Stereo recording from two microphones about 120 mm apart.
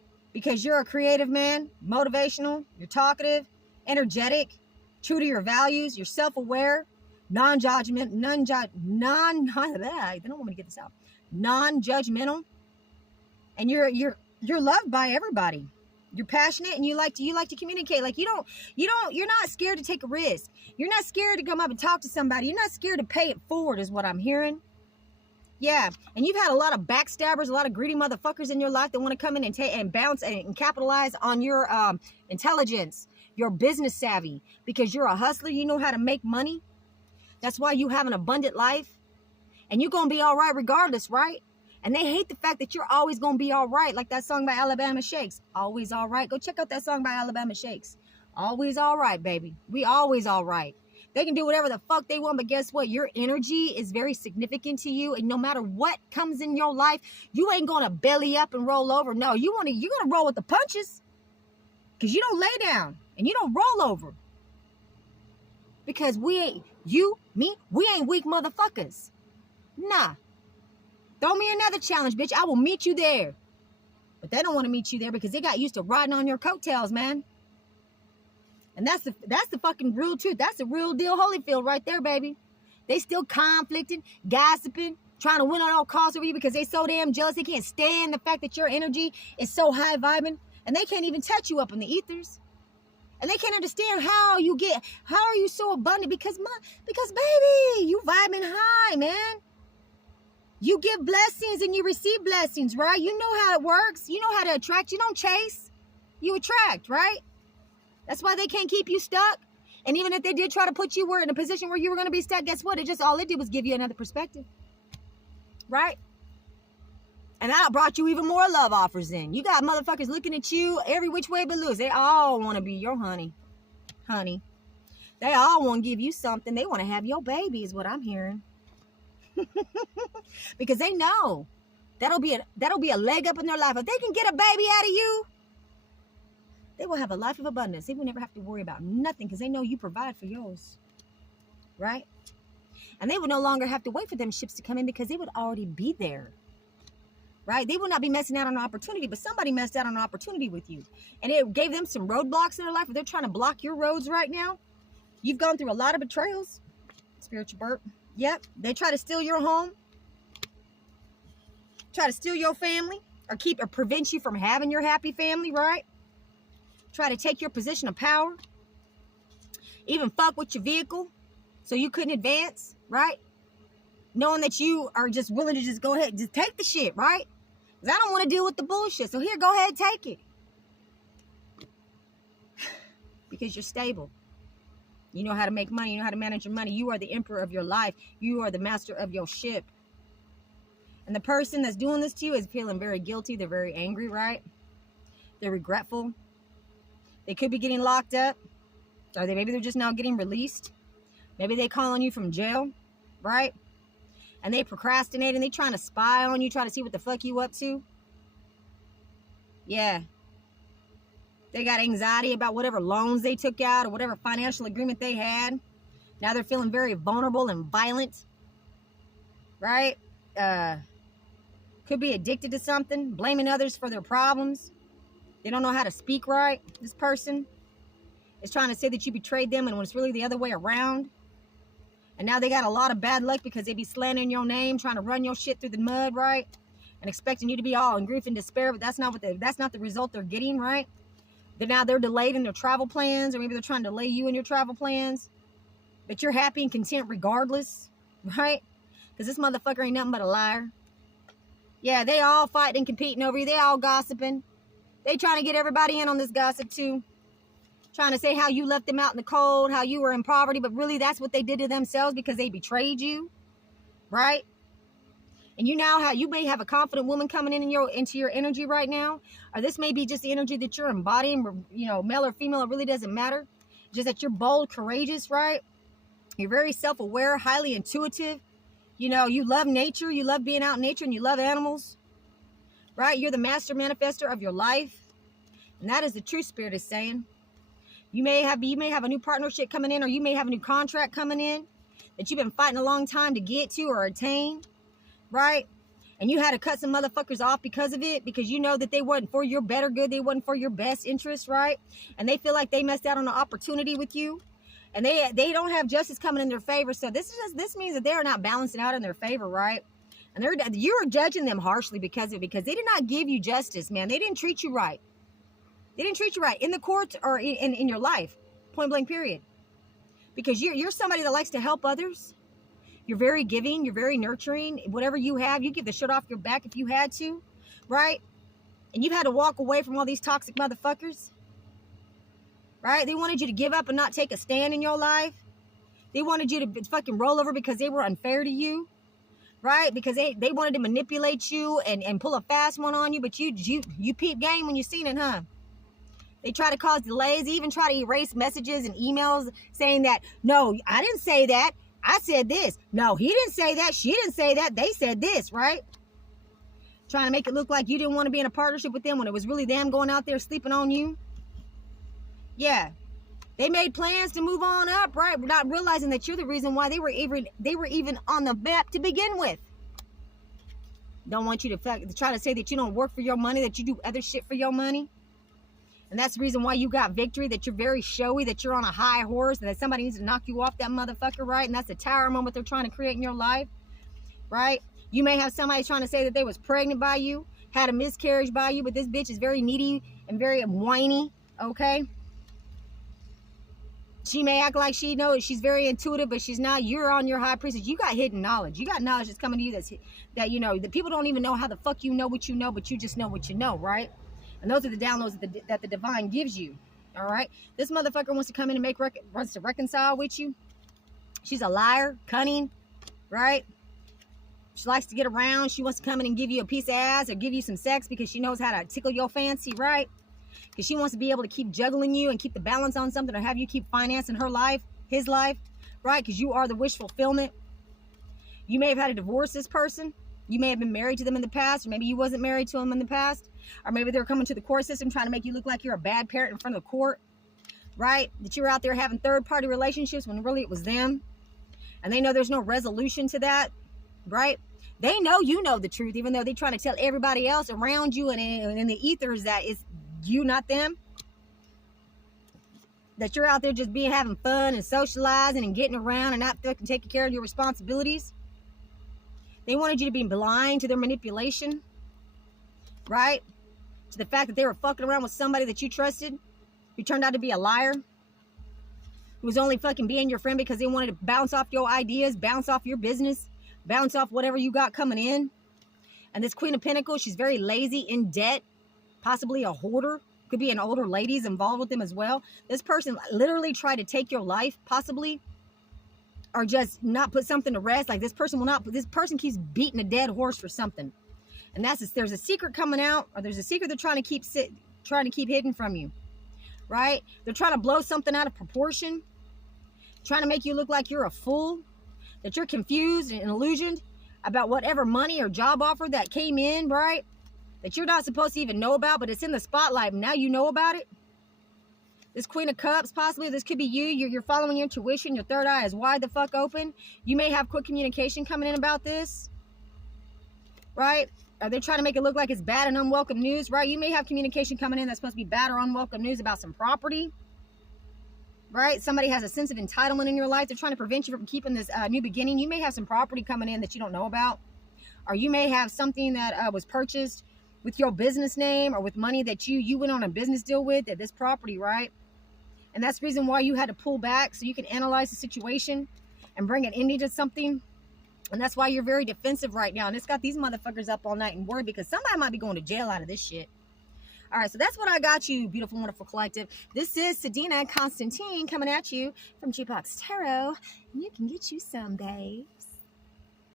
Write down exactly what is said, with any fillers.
because you're a creative man, motivational, you're talkative, energetic, true to your values, you're self-aware, non-judgment, non-judge, non, non, I don't want me to get this out, non-judgmental, and you're you're you're loved by everybody. You're passionate and you like to you like to communicate. Like you don't you don't you're not scared to take a risk. You're not scared to come up and talk to somebody. You're not scared to pay it forward, is what I'm hearing. Yeah, and you've had a lot of backstabbers, a lot of greedy motherfuckers in your life that want to come in and take and bounce and, and capitalize on your um, intelligence, your business savvy, because you're a hustler. You know how to make money. That's why you have an abundant life, and you're gonna be all right regardless, right? And they hate the fact that you're always gonna be all right, like that song by Alabama Shakes. Always all right. Go check out that song by Alabama Shakes. Always all right, baby. We always all right. They can do whatever the fuck they want, but guess what? Your energy is very significant to you, and no matter what comes in your life, you ain't gonna belly up and roll over. No, you wanna you're gonna roll with the punches, because you don't lay down and you don't roll over. Because we ain't you, me, we ain't weak motherfuckers. Nah. Throw me another challenge, bitch. I will meet you there. But they don't want to meet you there because they got used to riding on your coattails, man. And that's the that's the fucking real truth. That's the real deal Holyfield right there, baby. They still conflicting, gossiping, trying to win at all costs over you because they so damn jealous. They can't stand the fact that your energy is so high vibing, and they can't even touch you up in the ethers. And they can't understand how you get, how are you so abundant? Because my, because baby, you vibing high, man. You give blessings and you receive blessings, right? You know how it works. You know how to attract. You don't chase. You attract, right? That's why they can't keep you stuck. And even if they did try to put you in a position where you were going to be stuck, guess what? It just, all it did was give you another perspective, right? And that brought you even more love offers in. You got motherfuckers looking at you every which way but loose. They all want to be your honey. Honey. They all want to give you something. They want to have your baby is what I'm hearing. Because they know that'll be a that'll be a leg up in their life. If they can get a baby out of you, they will have a life of abundance. They will never have to worry about nothing because they know you provide for yours. Right? And they would no longer have to wait for them ships to come in because they would already be there. Right? They will not be messing out on an opportunity, but somebody messed out on an opportunity with you. And it gave them some roadblocks in their life, but they're trying to block your roads right now. You've gone through a lot of betrayals. Spiritual burp. Yep. They try to steal your home. Try to steal your family or keep or prevent you from having your happy family, right? Try to take your position of power. Even fuck with your vehicle so you couldn't advance, right? Knowing that you are just willing to just go ahead, just take the shit, right? Because I don't want to deal with the bullshit. So here, go ahead, take it. Because you're stable. You know how to make money. You know how to manage your money. You are the emperor of your life. You are the master of your ship. And the person that's doing this to you is feeling very guilty. They're very angry, right? They're regretful. They could be getting locked up. Or they maybe they're just now getting released. Maybe they call on you from jail, right? And they procrastinate and they trying to spy on you, trying to see what the fuck you up to. Yeah. They got anxiety about whatever loans they took out or whatever financial agreement they had. Now they're feeling very vulnerable and violent. Right? Uh, could be addicted to something. Blaming others for their problems. They don't know how to speak right. This person is trying to say that you betrayed them and when it's really the other way around. And now they got a lot of bad luck because they be slandering your name, trying to run your shit through the mud, right? And expecting you to be all in grief and despair, but that's not what they, that's not the result they're getting, right? They're now they're delayed in their travel plans, or maybe they're trying to delay you in your travel plans. But you're happy and content regardless, right? Because this motherfucker ain't nothing but a liar. Yeah, they all fighting and competing over you. They all gossiping. They trying to get everybody in on this gossip too. Trying to say how you left them out in the cold, how you were in poverty, but really that's what they did to themselves because they betrayed you, right? And you now have, you may have a confident woman coming in, in your, into your energy right now, or this may be just the energy that you're embodying, you know, male or female, it really doesn't matter. Just that you're bold, courageous, right? You're very self-aware, highly intuitive. You know, you love nature, you love being out in nature, and you love animals, right? You're the master manifester of your life. And that is the true spirit is saying. You may have you may have a new partnership coming in, or you may have a new contract coming in that you've been fighting a long time to get to or attain, right? And you had to cut some motherfuckers off because of it, because you know that they wasn't for your better good, they wasn't for your best interest, right? And they feel like they missed out on an opportunity with you, and they they don't have justice coming in their favor. So this is just this means that they are not balancing out in their favor, right? And they're you're judging them harshly because of it, because they did not give you justice, man. They didn't treat you right. They didn't treat you right in the courts or in, in, in your life, point blank period. Because you're, you're somebody that likes to help others. You're very giving. You're very nurturing. Whatever you have, you give the shit off your back if you had to, right? And you've had to walk away from all these toxic motherfuckers, right? They wanted you to give up and not take a stand in your life. They wanted you to fucking roll over because they were unfair to you, right? Because they, they wanted to manipulate you and, and pull a fast one on you, but you, you, you peep game when you seen it, huh? They try to cause delays. They even try to erase messages and emails saying that, no, I didn't say that. I said this. No, he didn't say that. She didn't say that. They said this, right? Trying to make it look like you didn't want to be in a partnership with them when it was really them going out there sleeping on you. Yeah. They made plans to move on up, right? Not realizing that you're the reason why they were even, they were even on the map to begin with. Don't want you to, to try to say that you don't work for your money, that you do other shit for your money. And that's the reason why you got victory, that you're very showy, that you're on a high horse, and that somebody needs to knock you off that motherfucker, right? And that's the tower moment they're trying to create in your life, right? You may have somebody trying to say that they was pregnant by you, had a miscarriage by you, but this bitch is very needy and very whiny, okay? She may act like she knows, she's very intuitive, but she's not. You're on your high priestess. You got hidden knowledge. You got knowledge that's coming to you that's, that, you know, that people don't even know how the fuck you know what you know, but you just know what you know, right? And those are the downloads that the, that the divine gives you. All right. This motherfucker wants to come in and make, rec wants to reconcile with you. She's a liar, cunning, right? She likes to get around. She wants to come in and give you a piece of ass or give you some sex because she knows how to tickle your fancy, right? Because she wants to be able to keep juggling you and keep the balance on something, or have you keep financing her life, his life, right? Because you are the wish fulfillment. You may have had to divorce this person. You may have been married to them in the past, or maybe you wasn't married to them in the past, or maybe they're coming to the court system trying to make you look like you're a bad parent in front of the court, right? That you're out there having third-party relationships when really it was them, and they know there's no resolution to that, right? They know you know the truth, even though they try to tell everybody else around you and in, in the ethers that it's you, not them. That you're out there just being having fun and socializing and getting around and not fucking taking care of your responsibilities. They wanted you to be blind to their manipulation, right? To the fact that they were fucking around with somebody that you trusted, who turned out to be a liar, who was only fucking being your friend because they wanted to bounce off your ideas, bounce off your business, bounce off whatever you got coming in. And this Queen of Pentacles, she's very lazy, in debt, possibly a hoarder. Could be an older lady's involved with them as well. This person literally tried to take your life, possibly, or just not put something to rest. Like this person will not, this person keeps beating a dead horse for something. And that's, a, there's a secret coming out, or there's a secret they're trying to keep sit, trying to keep hidden from you, right? They're trying to blow something out of proportion, trying to make you look like you're a fool, that you're confused and illusioned about whatever money or job offer that came in, right? That you're not supposed to even know about, but it's in the spotlight, and now you know about it. This Queen of Cups, possibly, this could be you. You're, you're following your intuition. Your third eye is wide the fuck open. You may have quick communication coming in about this, right? Or they're trying to make it look like it's bad and unwelcome news, right? You may have communication coming in that's supposed to be bad or unwelcome news about some property, right? Somebody has a sense of entitlement in your life. They're trying to prevent you from keeping this uh, new beginning. You may have some property coming in that you don't know about. Or you may have something that uh, was purchased with your business name or with money that you, you went on a business deal with, that this property, right? And that's the reason why you had to pull back, so you can analyze the situation and bring an ending to something. And that's why you're very defensive right now. And it's got these motherfuckers up all night and worried because somebody might be going to jail out of this shit. All right, so that's what I got you, beautiful, wonderful collective. This is Sadina Constantine coming at you from Jukebox Tarot. And you can get you some, babes.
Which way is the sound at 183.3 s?
25° left (ahead or behind).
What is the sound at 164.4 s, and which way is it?
Speech, 20° left (ahead or behind).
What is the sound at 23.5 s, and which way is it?
Speech, 25° left (ahead or behind).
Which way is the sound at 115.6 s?
25° left (ahead or behind).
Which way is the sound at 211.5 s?
20° left (ahead or behind).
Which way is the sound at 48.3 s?
15° left (ahead or behind).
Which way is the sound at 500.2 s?
25° left (ahead or behind).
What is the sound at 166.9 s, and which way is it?
Speech, 25° left (ahead or behind).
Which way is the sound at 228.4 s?
20° left (ahead or behind).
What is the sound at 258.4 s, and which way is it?
Speech, 20° left (ahead or behind).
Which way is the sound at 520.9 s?
25° left (ahead or behind).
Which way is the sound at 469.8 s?
20° left (ahead or behind).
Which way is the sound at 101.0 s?
25° left (ahead or behind).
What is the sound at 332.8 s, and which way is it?
Speech, 20° left (ahead or behind).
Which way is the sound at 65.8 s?
25° left (ahead or behind).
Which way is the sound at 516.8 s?
20° left (ahead or behind).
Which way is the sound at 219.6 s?
20° left (ahead or behind).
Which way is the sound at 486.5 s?
25° left (ahead or behind).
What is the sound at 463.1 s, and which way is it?
Speech, 25° left (ahead or behind).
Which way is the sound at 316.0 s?
20° left (ahead or behind).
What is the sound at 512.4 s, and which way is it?
Speech, 25° left (ahead or behind).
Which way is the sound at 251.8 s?
20° left (ahead or behind).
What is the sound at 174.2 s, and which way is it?
Speech, 25° left (ahead or behind).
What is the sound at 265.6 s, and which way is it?
Speech, 25° left (ahead or behind).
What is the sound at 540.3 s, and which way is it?
Speech, 20° left (ahead or behind).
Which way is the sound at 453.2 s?
20° left (ahead or behind).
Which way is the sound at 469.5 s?
25° left (ahead or behind).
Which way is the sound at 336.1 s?
25° left (ahead or behind).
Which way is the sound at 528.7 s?
20° left (ahead or behind).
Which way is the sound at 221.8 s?
20° left (ahead or behind).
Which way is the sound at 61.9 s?
25° left (ahead or behind).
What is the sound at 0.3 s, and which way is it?
Speech, 25° left (ahead or behind).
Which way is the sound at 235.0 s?
20° left (ahead or behind).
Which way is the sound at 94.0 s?
25° left (ahead or behind).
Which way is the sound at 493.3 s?
20° left (ahead or behind).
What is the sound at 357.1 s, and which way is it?
Speech, 25° left (ahead or behind).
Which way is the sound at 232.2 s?
20° left (ahead or behind).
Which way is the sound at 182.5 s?
25° left (ahead or behind).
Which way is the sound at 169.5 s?
20° left (ahead or behind).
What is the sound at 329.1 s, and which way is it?
Speech, 20° left (ahead or behind).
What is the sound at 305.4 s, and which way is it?
Speech, 20° left (ahead or behind).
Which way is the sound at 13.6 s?
25° left (ahead or behind).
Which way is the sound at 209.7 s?
20° left (ahead or behind).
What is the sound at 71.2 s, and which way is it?
Speech, 25° left (ahead or behind).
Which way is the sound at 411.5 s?
15° left (ahead or behind).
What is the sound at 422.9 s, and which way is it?
Speech, 25° left (ahead or behind).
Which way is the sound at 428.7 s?
20° left (ahead or behind).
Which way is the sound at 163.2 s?
25° left (ahead or behind).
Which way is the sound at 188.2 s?
20° left (ahead or behind).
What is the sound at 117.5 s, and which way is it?
Speech, 20° left (ahead or behind).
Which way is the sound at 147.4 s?
25° left (ahead or behind).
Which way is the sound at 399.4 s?
20° left (ahead or behind).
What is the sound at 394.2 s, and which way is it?
Speech, 25° left (ahead or behind).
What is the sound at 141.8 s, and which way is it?
Speech, 25° left (ahead or behind).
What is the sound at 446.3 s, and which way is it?
Speech, 20° left (ahead or behind).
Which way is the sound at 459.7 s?
25° left (ahead or behind).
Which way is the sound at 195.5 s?
30° left (ahead or behind).